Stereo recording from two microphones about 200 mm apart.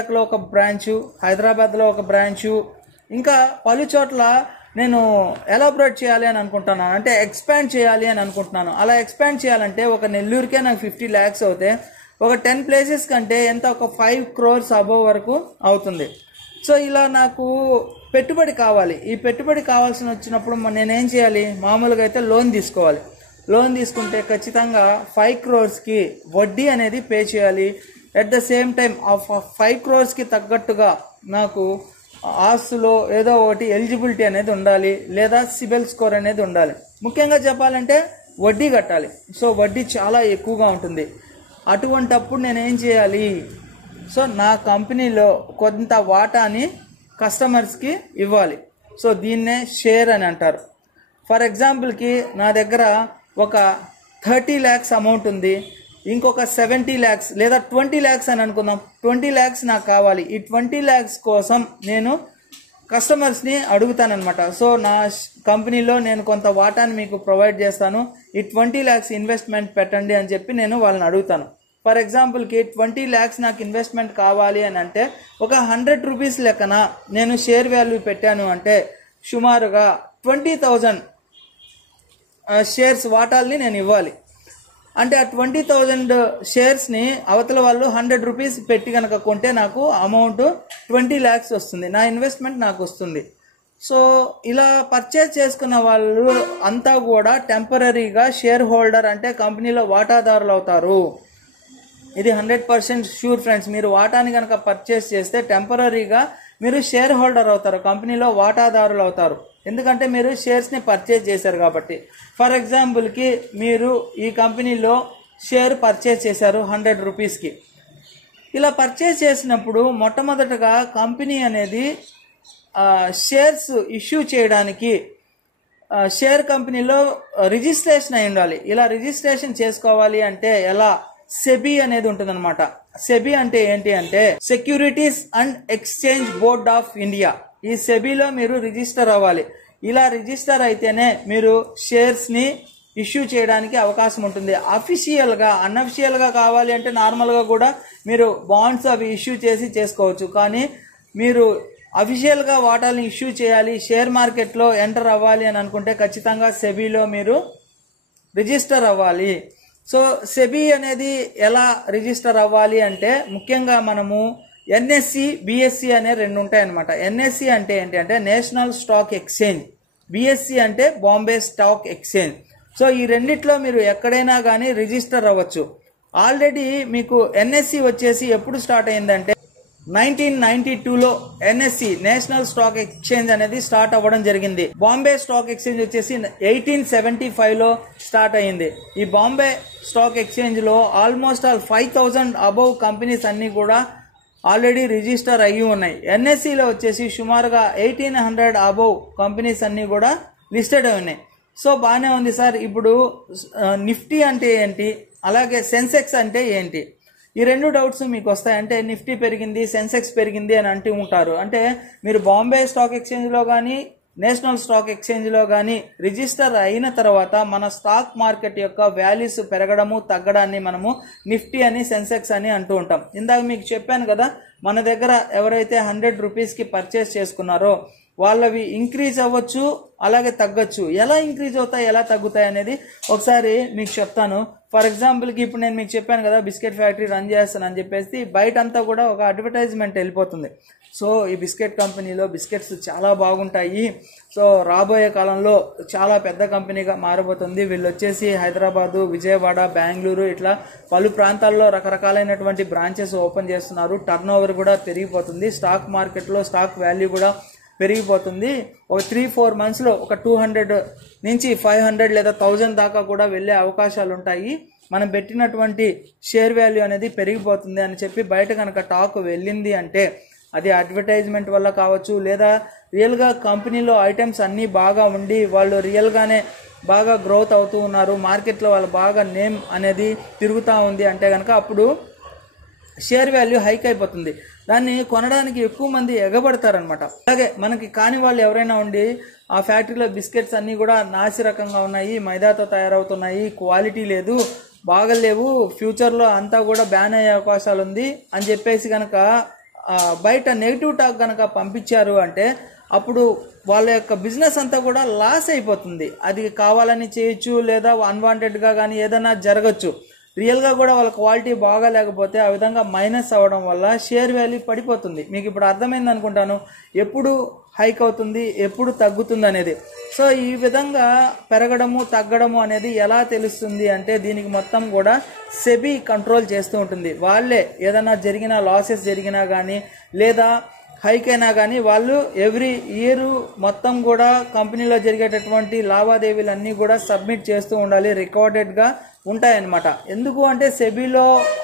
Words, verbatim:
లో ఒక బ్రాంచు, హైదరాబాద్లో ఒక బ్రాంచు, ఇంకా పలు చోట్ల నేను ఎలాబరేట్ చేయాలి అని అనుకుంటున్నాను, అంటే ఎక్స్పాండ్ చేయాలి అని అనుకుంటున్నాను. అలా ఎక్స్పాండ్ చేయాలంటే ఒక నెల్లూరుకే నాకు ఫిఫ్టీ ల్యాక్స్ అవుతాయి, ఒక టెన్ ప్లేసెస్ కంటే ఎంత ఒక ఫైవ్ క్రోర్స్ అబోవ్ వరకు అవుతుంది. సో ఇలా నాకు పెట్టుబడి కావాలి. ఈ పెట్టుబడి కావాల్సిన వచ్చినప్పుడు నేనేం చేయాలి, మామూలుగా అయితే లోన్ తీసుకోవాలి. లోన్ తీసుకుంటే ఖచ్చితంగా ఫైవ్ క్రోర్స్కి వడ్డీ అనేది పే చేయాలి. అట్ ద సేమ్ టైం ఆ ఫైవ్ క్రోర్స్కి తగ్గట్టుగా నాకు ఆస్తులో ఏదో ఒకటి ఎలిజిబిలిటీ అనేది ఉండాలి, లేదా సిబిల్ స్కోర్ అనేది ఉండాలి. ముఖ్యంగా చెప్పాలంటే వడ్డీ కట్టాలి. సో వడ్డీ చాలా ఎక్కువగా ఉంటుంది. అటువంటప్పుడు నేనేం చేయాలి, సో నా కంపెనీలో కొంత వాటాని కస్టమర్స్కి ఇవ్వాలి. సో దీన్నే షేర్ అని అంటారు. ఫర్ ఎగ్జాంపుల్కి నా దగ్గర ఒక థర్టీ ల్యాక్స్ అమౌంట్ ఉంది, ఇంకొక సెవెంటీ ల్యాక్స్ లేదా ట్వంటీ ల్యాక్స్ అని అనుకుందాం. ట్వంటీ ల్యాక్స్ నాకు కావాలి. ఈ ట్వంటీ ల్యాక్స్ కోసం నేను కస్టమర్స్ని అడుగుతానమాట. సో నా కంపెనీలో నేను కొంత వాటాని మీకు ప్రొవైడ్ చేస్తాను, ఈ ట్వంటీ ల్యాక్స్ ఇన్వెస్ట్మెంట్ పెట్టండి అని చెప్పి నేను వాళ్ళని అడుగుతాను. ఫర్ ఎగ్జాంపుల్కి ట్వంటీ ల్యాక్స్ నాకు ఇన్వెస్ట్మెంట్ కావాలి అని అంటే ఒక హండ్రెడ్ రూపీస్ లెక్కన నేను షేర్ వాల్యూ పెట్టాను అంటే సుమారుగా ట్వంటీ థౌజండ్ షేర్స్ వాటాల్ని నేను ఇవ్వాలి. అంటే ఆ ట్వంటీ థౌజండ్ షేర్స్ని అవతల వాళ్ళు హండ్రెడ్ రూపీస్ పెట్టి కనుక కొంటే నాకు అమౌంట్ ట్వంటీ ల్యాక్స్ వస్తుంది, నా ఇన్వెస్ట్మెంట్ నాకు వస్తుంది. సో ఇలా పర్చేజ్ చేసుకున్న వాళ్ళు అంతా కూడా టెంపరీగా షేర్ హోల్డర్ అంటే కంపెనీలో వాటాదారులు అవుతారు. ఇది హండ్రెడ్ పర్సెంట్ షూర్ ఫ్రెండ్స్. మీరు వాటాని కనుక పర్చేస్ చేస్తే టెంపరీగా మీరు షేర్ హోల్డర్ అవుతారు, కంపెనీలో వాటాదారులు అవుతారు. ఎందుకంటే మీరు షేర్స్ని పర్చేజ్ చేశారు కాబట్టి. ఫర్ ఎగ్జాంపుల్కి మీరు ఈ కంపెనీలో షేర్ పర్చేజ్ చేశారు హండ్రెడ్ రూపీస్కి. ఇలా పర్చేజ్ చేసినప్పుడు మొట్టమొదటగా కంపెనీ అనేది షేర్స్ ఇష్యూ చేయడానికి షేర్ కంపెనీలో రిజిస్ట్రేషన్ అయి ఉండాలి. ఇలా రిజిస్ట్రేషన్ చేసుకోవాలి అంటే ఎలా, సెబీ అనేది ఉంటుందన్నమాట. సెబీ అంటే ఏంటి అంటే securities and exchange board of India. ఈ సెబీలో మీరు రిజిస్టర్ అవ్వాలి. ఇలా రిజిస్టర్ అయితేనే మీరు షేర్స్ని ఇష్యూ చేయడానికి అవకాశం ఉంటుంది. అఫీషియల్గా అన్అఫీషియల్గా కావాలి అంటే నార్మల్గా కూడా మీరు బాండ్స్ అవి ఇష్యూ చేసి చేసుకోవచ్చు. కానీ మీరు అఫీషియల్గా వాటాలను ఇష్యూ చేయాలి, షేర్ మార్కెట్లో ఎంటర్ అవ్వాలి అని అనుకుంటే ఖచ్చితంగా సెబీలో మీరు రిజిస్టర్ అవ్వాలి. సో సెబీ అనేది ఎలా రిజిస్టర్ అవ్వాలి అంటే ముఖ్యంగా మనము ఎన్ఎస్సి బిఎస్సి అనే రెండు ఉంటాయి అనమాట. ఎన్ఎస్సి అంటే ఏంటి అంటే నేషనల్ స్టాక్ ఎక్స్చేంజ్, బిఎస్సి అంటే బాంబే స్టాక్ ఎక్స్చేంజ్. సో ఈ రెండిట్లో మీరు ఎక్కడైనా కానీ రిజిస్టర్ అవ్వచ్చు. ఆల్రెడీ మీకు ఎన్ఎస్సి వచ్చేసి ఎప్పుడు స్టార్ట్ అయిందంటే నైన్టీన్ నైన్టీ టూలో ఎన్ఎస్సి నేషనల్ స్టాక్ ఎక్స్చేంజ్ అనేది స్టార్ట్ అవ్వడం జరిగింది. బాంబే స్టాక్ ఎక్స్చేంజ్ వచ్చేసి ఎయిటీన్ సెవెంటీ ఫైవ్ లో స్టార్ట్ అయింది. ఈ బాంబే స్టాక్ ఎక్స్చేంజ్ లో almost all five thousand above companies అన్ని కూడా ఆల్రెడీ రిజిస్టర్ అయ్యి ఉన్నాయి. ఎన్ఎస్సిలో వచ్చేసి సుమారుగా ఎయిటీన్ హండ్రెడ్ అబౌవ్ కంపెనీస్ అన్ని కూడా లిస్టెడ్ అయి ఉన్నాయి. సో బాగానే ఉంది సార్. ఇప్పుడు నిఫ్టీ అంటే ఏంటి, అలాగే సెన్సెక్స్ అంటే ఏంటి, ఈ రెండు డౌట్స్ మీకు వస్తాయి. అంటే నిఫ్టీ పెరిగింది, సెన్సెక్స్ పెరిగింది అని అంటూ ఉంటారు. అంటే మీరు బాంబే స్టాక్ ఎక్స్చేంజ్లో కానీ నేషనల్ స్టాక్ ఎక్స్చేంజ్లో కానీ రిజిస్టర్ అయిన తర్వాత మన స్టాక్ మార్కెట్ యొక్క వాల్యూస్ పెరగడము తగ్గడాన్ని మనము నిఫ్టీ అని సెన్సెక్స్ అని అంటూ ఉంటాం. ఇందాక మీకు చెప్పాను కదా, మన దగ్గర ఎవరైతే హండ్రెడ్ రూపీస్కి పర్చేస్ చేసుకున్నారో వాళ్ళవి ఇంక్రీజ్ అవ్వచ్చు, అలాగే తగ్గచ్చు. ఎలా ఇంక్రీజ్ అవుతాయి, ఎలా తగ్గుతాయి అనేది ఒకసారి మీకు చెప్తాను. ఫర్ ఎగ్జాంపుల్కి ఇప్పుడు నేను మీకు చెప్పాను కదా, బిస్కెట్ ఫ్యాక్టరీ రన్ చేస్తాను అని చెప్పేసి బయట అంతా కూడా ఒక అడ్వర్టైజ్మెంట్ వెళ్ళిపోతుంది. సో ఈ బిస్కెట్ కంపెనీలో బిస్కెట్స్ చాలా బాగుంటాయి, సో రాబోయే కాలంలో చాలా పెద్ద కంపెనీగా మారబోతుంది. వీళ్ళు వచ్చేసి హైదరాబాదు, విజయవాడ, బెంగళూరు ఇట్లా పలు ప్రాంతాల్లో రకరకాలైనటువంటి బ్రాంచెస్ ఓపెన్ చేస్తున్నారు. టర్న్ ఓవర్ కూడా పెరిగిపోతుంది, స్టాక్ మార్కెట్లో స్టాక్ వాల్యూ కూడా పెరిగిపోతుంది. ఒక త్రీ ఫోర్ మంత్స్లో ఒక టూ హండ్రెడ్ నుంచి ఫైవ్ హండ్రెడ్ లేదా థౌజండ్ దాకా కూడా వెళ్ళే అవకాశాలు ఉంటాయి. మనం పెట్టినటువంటి షేర్ వాల్యూ అనేది పెరిగిపోతుంది అని చెప్పి బయట కనుక టాక్ వెళ్ళింది అంటే అది అడ్వర్టైజ్మెంట్ వల్ల కావచ్చు, లేదా రియల్గా కంపెనీలో ఐటమ్స్ అన్నీ బాగా ఉండి వాళ్ళు రియల్గానే బాగా గ్రోత్ అవుతూ ఉన్నారు, మార్కెట్లో వాళ్ళ బాగా నేమ్ అనేది తిరుగుతూ ఉంది అంటే కనుక అప్పుడు షేర్ వాల్యూ హైక్ అయిపోతుంది. దాన్ని కొనడానికి ఎక్కువ మంది ఎగబడతారనమాట. అలాగే మనకి కాని వాళ్ళు ఎవరైనా ఉండి ఆ ఫ్యాక్టరీలో బిస్కెట్స్ అన్నీ కూడా నాసి రకంగా ఉన్నాయి, మైదాతో తయారవుతున్నాయి, క్వాలిటీ లేదు, బాగలేవు, ఫ్యూచర్లో అంతా కూడా బ్యాన్ అయ్యే అవకాశాలు ఉంది అని చెప్పేసి కనుక బయట నెగిటివ్ టాక్ కనుక పంపించారు అంటే అప్పుడు వాళ్ళ యొక్క బిజినెస్ అంతా కూడా లాస్ అయిపోతుంది. అది కావాలని చేయొచ్చు, లేదా అన్వాంటెడ్గా కానీ ఏదైనా జరగచ్చు. రియల్గా కూడా వాళ్ళ క్వాలిటీ బాగా లేకపోతే ఆ విధంగా మైనస్ అవ్వడం వల్ల షేర్ వాల్యూ పడిపోతుంది. మీకు ఇప్పుడు అర్థమైంది అనుకుంటాను ఎప్పుడు హైక్ అవుతుంది, ఎప్పుడు తగ్గుతుంది అనేది. సో ఈ విధంగా పెరగడము తగ్గడము అనేది ఎలా తెలుస్తుంది అంటే దీనికి మొత్తం కూడా సెబీ కంట్రోల్ చేస్తూ ఉంటుంది. వాళ్ళే ఏదైనా జరిగినా, లాసెస్ జరిగినా కానీ లేదా హైక్ అయినా కానీ వాళ్ళు ఎవ్రీ ఇయర్ మొత్తం కూడా కంపెనీలో జరిగేటటువంటి లావాదేవీలన్నీ కూడా సబ్మిట్ చేస్తూ ఉండాలి, రికార్డెడ్గా ఉంటాయన్నమాట. ఎందుకు అంటే సెబీలో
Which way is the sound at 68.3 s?
40° left (ahead or behind).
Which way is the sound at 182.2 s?
40° left (ahead or behind).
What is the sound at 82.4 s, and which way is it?
Speech, 45° left (ahead or behind).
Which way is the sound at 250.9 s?
45° left (ahead or behind).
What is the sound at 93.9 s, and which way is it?
Speech, 45° left (ahead or behind).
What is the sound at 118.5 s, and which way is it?
Speech, 45° left (ahead or behind).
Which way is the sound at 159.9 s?
45° left (ahead or behind).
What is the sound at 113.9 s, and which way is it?
Speech, 40° left (ahead or behind).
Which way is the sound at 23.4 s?
40° left (ahead or behind).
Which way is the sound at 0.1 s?
40° left (ahead or behind).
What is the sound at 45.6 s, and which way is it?
Speech, 50° left (ahead or behind).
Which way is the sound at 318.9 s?
40° left (ahead or behind).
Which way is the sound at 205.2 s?
40° left (ahead or behind).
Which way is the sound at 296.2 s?
45° left (ahead or behind).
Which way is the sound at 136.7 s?
40° left (ahead or behind).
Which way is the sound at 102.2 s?
40° left (ahead or behind).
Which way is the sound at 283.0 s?
45° left (ahead or behind).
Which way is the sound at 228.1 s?
40° left (ahead or behind).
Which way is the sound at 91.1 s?
40° left (ahead or behind).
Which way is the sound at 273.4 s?
40° left (ahead or behind).